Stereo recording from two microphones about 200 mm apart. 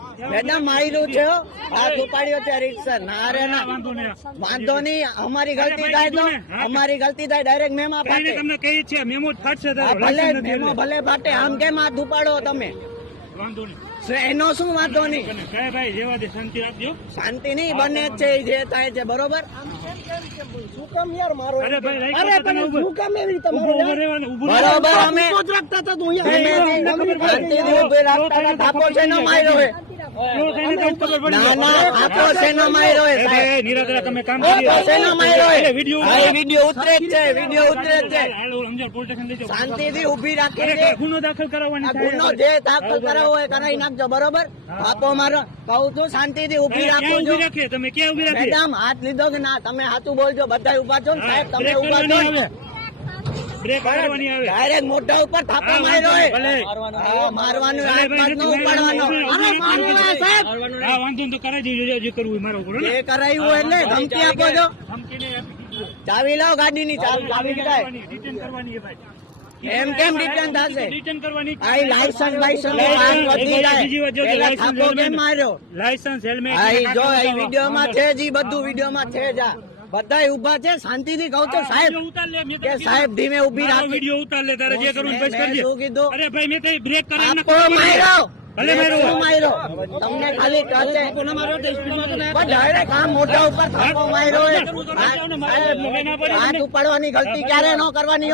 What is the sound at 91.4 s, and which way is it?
A man's voice, 35° left (ahead or behind).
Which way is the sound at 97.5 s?
80° left.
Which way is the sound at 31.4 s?
35° left (ahead or behind).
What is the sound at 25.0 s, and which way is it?
A man's voice, 45° left (ahead or behind).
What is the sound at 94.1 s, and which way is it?
A man's voice, 65° left (ahead or behind).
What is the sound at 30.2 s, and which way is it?
Speech, 30° left (ahead or behind).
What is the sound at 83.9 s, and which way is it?
A man's voice, 45° left (ahead or behind).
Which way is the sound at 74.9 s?
60° left (ahead or behind).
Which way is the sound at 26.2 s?
65° left (ahead or behind).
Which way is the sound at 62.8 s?
65° left (ahead or behind).